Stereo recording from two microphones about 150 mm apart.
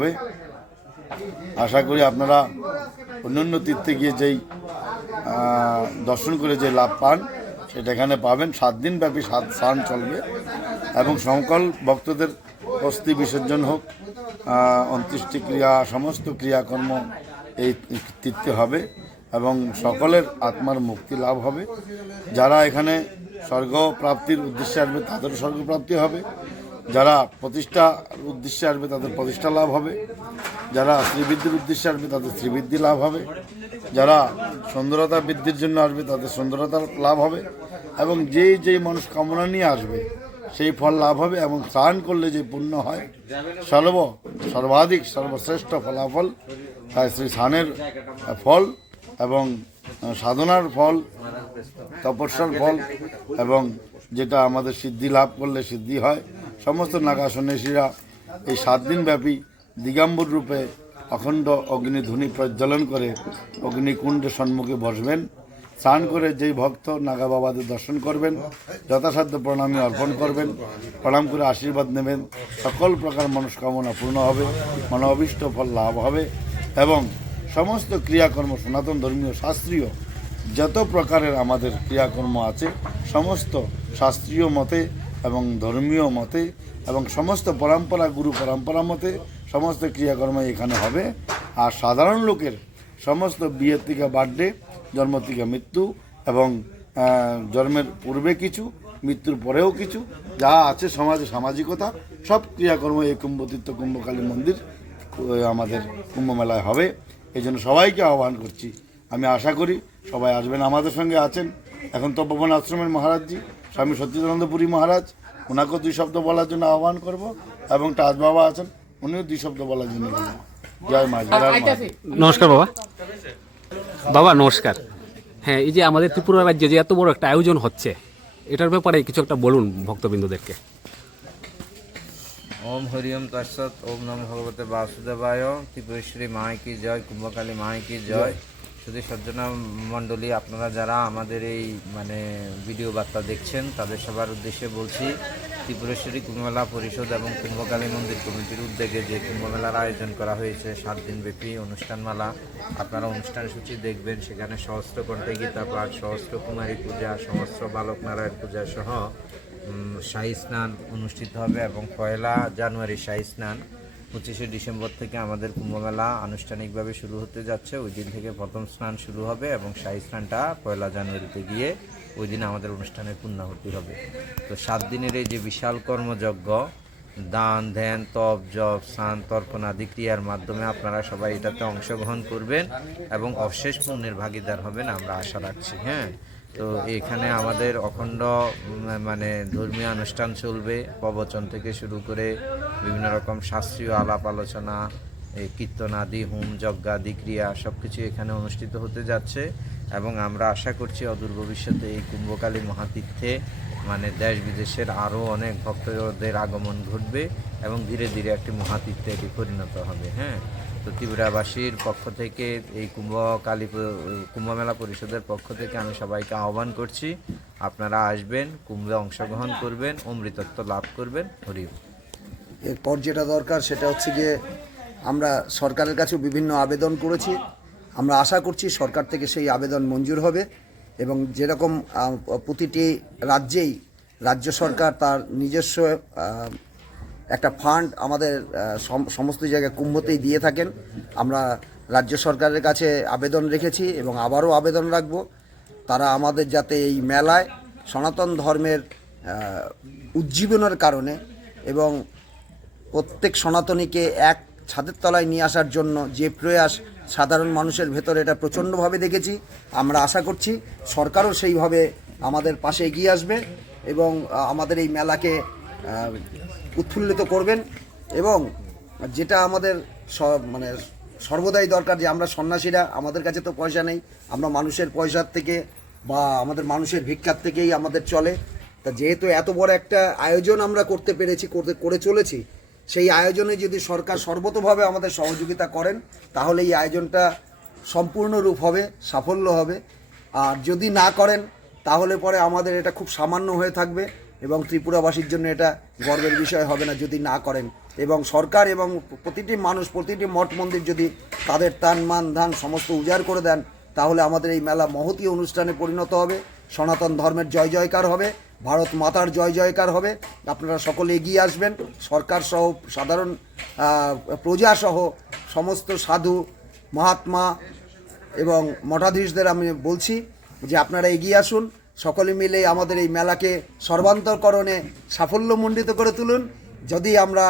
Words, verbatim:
आशा करी आपनारा अन्यान्य तीर्थे गिয়ে যেই दर्शन করে যে লাভ পান সেটা এখানে পাবেন। সাত দিন ব্যাপী সাত স্নান চলবে এবং সকল ভক্তদের অস্থি বিসর্জন হোক, অন্ত্যেষ্টি ক্রিয়া সমস্ত ক্রিয়াকর্ম এই তীর্থে হবে এবং সকলের আত্মার মুক্তি লাভ হবে। যারা এখানে স্বর্গ প্রাপ্তির উদ্দেশ্যে আসবে তাদের স্বর্গ প্রাপ্তি হবে, যারা প্রতিষ্ঠার উদ্দেশ্যে আসবে তাদের প্রতিষ্ঠা লাভ হবে, যারা শ্রীবৃদ্ধির উদ্দেশ্যে আসবে তাদের শ্রীবৃদ্ধি লাভ হবে, যারা সুন্দরতা বৃদ্ধির জন্য আসবে তাদের সুন্দরতার লাভ হবে এবং যেই যেই মানুষ কামনা নিয়ে আসবে সেই ফল লাভ হবে এবং স্নান করলে যে পুণ্য হয় সর্ব সর্বাধিক সর্বশ্রেষ্ঠ ফলাফল। তাই সেই স্নানের ফল এবং সাধনার ফল, তপস্যার ফল এবং যেটা আমাদের সিদ্ধি লাভ করলে সিদ্ধি হয়, সমস্ত নাগা সন্ন্যাসীরা এই সাত দিন ব্যাপী দিগম্বর রূপে অখণ্ড অগ্নিধ্বনি প্রজ্বলন করে অগ্নিকুণ্ডের সম্মুখে বসবেন। স্নান করে যেই ভক্ত নাগা বাবাদের দর্শন করবেন যথাসাধ্য প্রণামী অর্পণ করবেন, প্রণাম করে আশীর্বাদ নেবেন, সকল প্রকার মনস্কামনা পূর্ণ হবে, মনোভীষ্ট ফল লাভ হবে এবং সমস্ত ক্রিয়াকর্ম সনাতন ধর্মীয় শাস্ত্রীয় যত প্রকারের আমাদের ক্রিয়াকর্ম আছে সমস্ত শাস্ত্রীয় মতে এবং ধর্মীয় মতে এবং সমস্ত পরম্পরা গুরু পরম্পরা মতে সমস্ত ক্রিয়াকর্ম এখানে হবে। আর সাধারণ লোকের সমস্ত বিয়ের থেকে বার্থডে, জন্ম থেকে মৃত্যু এবং জন্মের পূর্বে কিছু, মৃত্যুর পরেও কিছু যা আছে সমাজে সামাজিকতা সব ক্রিয়াকর্ম এই কুম্ভতীর্থ কুম্ভকালী মন্দির আমাদের কুম্ভ মেলায় হবে। এই জন্য সবাইকে আহ্বান করছি। আমি আশা করি সবাই আসবেন। আমাদের সঙ্গে আছেন এখন তপবন আশ্রমের মহারাজজি স্বামী সচ্চিদানন্দপুরী মহারাজ, ওনাকেও দুই শব্দ বলার জন্য আহ্বান করব এবং তাজ বাবা আছেন, উনিও দুই শব্দ বলার জন্য বলবো। জয় মা। নমস্কার বাবা। বাবা নমস্কার। হ্যাঁ, এই যে আমাদের ত্রিপুরা রাজ্যে যে এত বড় একটা আয়োজন হচ্ছে এটার ব্যাপারে কিছু একটা বলুন ভক্তবৃন্দদেরকে। ओम हरिओम तत्सत। ओम नमो भगवते वासुदेवाय। त्रिपुरेश्वरी माई की जय, कुंभकाली माई की जय। শুধু সজ্জনা মণ্ডলী, আপনারা যারা আমাদের এই মানে ভিডিও বার্তা দেখছেন তাদের সবার উদ্দেশ্যে বলছি, ত্রিপুরেশ্বরী কুম্ভমেলা পরিষদ এবং কুম্ভকালী মন্দির কমিটির উদ্যোগে যে কুম্ভমেলার আয়োজন করা হয়েছে সাত দিনব্যাপী অনুষ্ঠানমালা, আপনারা অনুষ্ঠান সূচি দেখবেন। সেখানে সহস্র কণ্ঠে গীতা পাঠ, সহস্র কুমারী পূজা, সহস্র বালক নারায়ণ পূজা সহ শাহী স্নান অনুষ্ঠিত হবে এবং পয়লা জানুয়ারি শাহী স্নান। পঁচিশে ডিসেম্বর থেকে আমাদের কুম্ভমেলা আনুষ্ঠানিকভাবে শুরু হতে যাচ্ছে। ওই দিন থেকে প্রথম স্নান শুরু হবে এবং শাহী স্নানটা পয়লা জানুয়ারিতে গিয়ে ওই দিন আমাদের অনুষ্ঠানের পূর্ণাহুতি হবে। তো সাত দিনের এই যে বিশাল কর্মযজ্ঞ দান, ধ্যান, তপ, জপ, স্নান, তর্পণ আদি ক্রিয়ার মাধ্যমে আপনারা সবাই এটাতে অংশগ্রহণ করবেন এবং অশেষ পুণ্যের ভাগিদার হবেন আমরা আশা রাখছি। হ্যাঁ, তো এখানে আমাদের অখণ্ড মানে ধর্মীয় অনুষ্ঠান চলবে, প্রবচন থেকে শুরু করে বিভিন্ন রকম শাস্ত্রীয় আলাপ আলোচনা, কীর্তন আদি, হোম যজ্ঞাদি ক্রিয়া সব কিছু এখানে অনুষ্ঠিত হতে যাচ্ছে এবং আমরা আশা করছি অদূর ভবিষ্যতে এই কুম্ভকালী মহাতীর্থে মানে দেশ বিদেশের আরও অনেক ভক্তদের আগমন ঘটবে এবং ধীরে ধীরে একটি মহাতীর্থে এটি পরিণত হবে। হ্যাঁ, তো ত্রিপুরাবাসীর পক্ষ থেকে এই কুম্ভকালী কুম্ভমেলা পরিষদের পক্ষ থেকে আমি সবাইকে আহ্বান করছি, আপনারা আসবেন, কুম্ভে অংশগ্রহণ করবেন, অমৃতত্ব লাভ করবেন। হরি। এরপর যেটা দরকার সেটা হচ্ছে গিয়ে আমরা সরকারের কাছেও বিভিন্ন আবেদন করেছি, আমরা আশা করছি সরকার থেকে সেই আবেদন মঞ্জুর হবে এবং যেরকম প্রতিটি রাজ্যেই রাজ্য সরকার তার নিজস্ব একটা ফান্ড আমাদের সমস্ত জায়গায় কুম্ভতেই দিয়ে থাকেন, আমরা রাজ্য সরকারের কাছে আবেদন রেখেছি এবং আবারও আবেদন রাখব তারা আমাদের যাতে এই মেলায় সনাতন ধর্মের উজ্জীবনের কারণে এবং প্রত্যেক সনাতনীকে এক ছাদের তলায় নিয়ে আসার জন্য যে প্রয়াস সাধারণ মানুষের ভেতরে এটা প্রচণ্ডভাবে দেখেছি, আমরা আশা করছি সরকারও সেইভাবে আমাদের পাশে এগিয়ে আসবে এবং আমাদের এই মেলাকে উৎফুল্লিত করবেন। এবং যেটা আমাদের মানে সর্বদাই দরকার যে আমরা সন্ন্যাসীরা, আমাদের কাছে তো পয়সা নেই, আমরা মানুষের পয়সার থেকে বা আমাদের মানুষের ভিক্ষার থেকেই আমাদের চলে, তা যেহেতু এত বড় একটা আয়োজন আমরা করতে পেরেছি, করতে করে চলেছি, সেই আয়োজনে যদি সরকার সর্বতোভাবে আমাদের সহযোগিতা করেন তাহলে এই আয়োজনটা সম্পূর্ণরূপ হবে, সাফল্য হবে। আর যদি না করেন তাহলে পরে আমাদের এটা খুব সামান্য হয়ে থাকবে এবং ত্রিপুরাবাসীর জন্য এটা গর্বের বিষয় হবে না যদি না করেন। এবং সরকার এবং প্রতিটি মানুষ, প্রতিটি মঠ মন্দির যদি তাদের তান মান ধান সমস্ত উজাড় করে দেন তাহলে আমাদের এই মেলা মহতী অনুষ্ঠানে পরিণত হবে, সনাতন ধর্মের জয় জয়কার হবে, ভারত মাতার জয় জয়কার হবে। আপনারা সকলে এগিয়ে আসবেন, সরকার সহ সাধারণ প্রজাসহ সমস্ত সাধু মহাত্মা এবং মঠাধীশদের আমি বলছি যে আপনারা এগিয়ে আসুন, সকলে মিলে আমাদের এই মেলাকে সর্বান্তরকরণে সাফল্যমণ্ডিত করে তুলুন। যদি আমরা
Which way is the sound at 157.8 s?
5° right (ahead or behind).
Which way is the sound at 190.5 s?
15° right (ahead or behind).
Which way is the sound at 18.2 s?
5° left (ahead or behind).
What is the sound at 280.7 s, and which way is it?
A man's voice, 20° left (ahead or behind).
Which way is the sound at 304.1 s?
20° left (ahead or behind).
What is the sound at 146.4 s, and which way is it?
Speech, 15° right (ahead or behind).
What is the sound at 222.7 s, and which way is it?
A man's voice, 25° left (ahead or behind).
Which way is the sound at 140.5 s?
15° right (ahead or behind).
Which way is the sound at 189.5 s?
25° right (ahead or behind).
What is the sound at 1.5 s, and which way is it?
A man's voice, 5° left (ahead or behind).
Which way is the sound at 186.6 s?
30° right (ahead or behind).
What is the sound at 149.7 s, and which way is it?
Speech, 10° right (ahead or behind).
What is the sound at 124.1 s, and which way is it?
Speech, 10° right (ahead or behind).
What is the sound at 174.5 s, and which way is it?
Speech, 15° right (ahead or behind).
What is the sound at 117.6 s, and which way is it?
Speech, 5° left (ahead or behind).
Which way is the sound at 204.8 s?
25° right (ahead or behind).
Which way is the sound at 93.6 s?
10° left (ahead or behind).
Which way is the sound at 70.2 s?
10° left (ahead or behind).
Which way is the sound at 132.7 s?
20° right (ahead or behind).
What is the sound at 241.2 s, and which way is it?
A man's voice, 10° left (ahead or behind).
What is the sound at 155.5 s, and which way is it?
A man's voice, 5° right (ahead or behind).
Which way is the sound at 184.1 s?
15° right (ahead or behind).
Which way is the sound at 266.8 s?
20° left (ahead or behind).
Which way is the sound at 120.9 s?
Centre (ahead or behind).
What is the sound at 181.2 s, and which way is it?
Speech, 30° right (ahead or behind).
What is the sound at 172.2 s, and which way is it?
Speech, 15° right (ahead or behind).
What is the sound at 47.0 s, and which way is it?
A man's voice, 10° left (ahead or behind).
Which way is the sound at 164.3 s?
15° right (ahead or behind).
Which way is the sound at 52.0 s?
10° left (ahead or behind).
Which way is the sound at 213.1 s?
20° right (ahead or behind).